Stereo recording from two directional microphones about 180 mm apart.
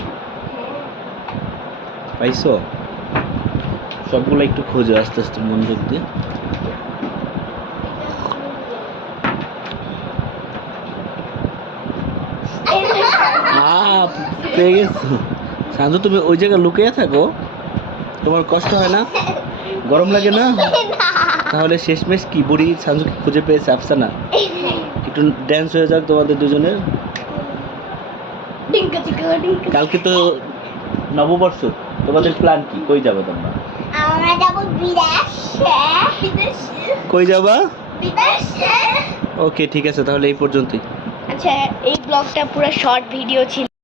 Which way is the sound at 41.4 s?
Centre (ahead or behind).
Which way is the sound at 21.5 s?
55° right (ahead or behind).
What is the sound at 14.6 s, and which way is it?
Speech, 60° right (ahead or behind).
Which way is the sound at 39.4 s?
60° right (ahead or behind).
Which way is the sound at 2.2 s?
55° right (ahead or behind).